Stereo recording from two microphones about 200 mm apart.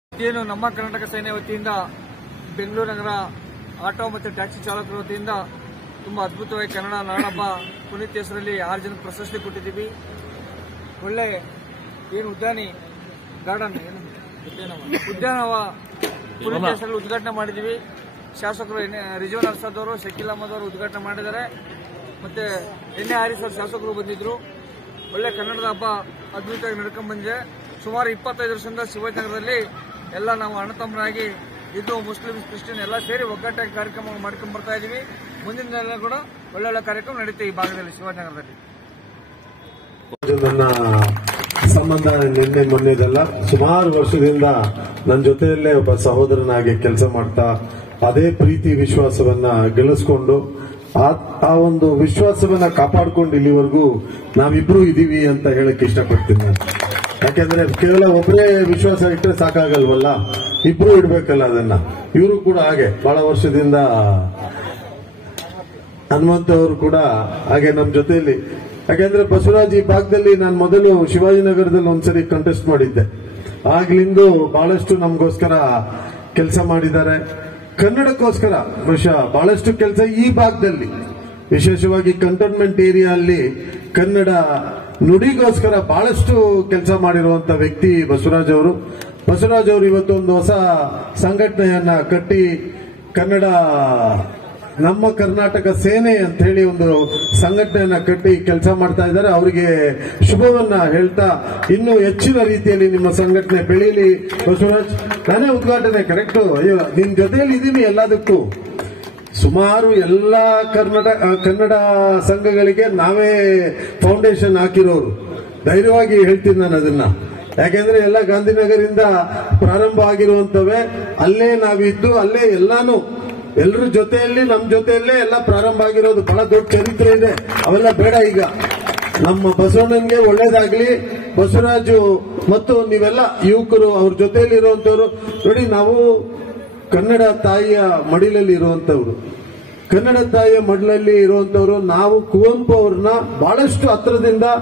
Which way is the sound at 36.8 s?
10° left (ahead or behind).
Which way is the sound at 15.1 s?
10° left (ahead or behind).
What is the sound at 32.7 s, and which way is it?
Speech, 10° left (ahead or behind).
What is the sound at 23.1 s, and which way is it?
Speech, 10° left (ahead or behind).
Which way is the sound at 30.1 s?
Centre (ahead or behind).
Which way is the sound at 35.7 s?
25° left (ahead or behind).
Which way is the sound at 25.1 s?
10° left (ahead or behind).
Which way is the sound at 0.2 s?
5° left (ahead or behind).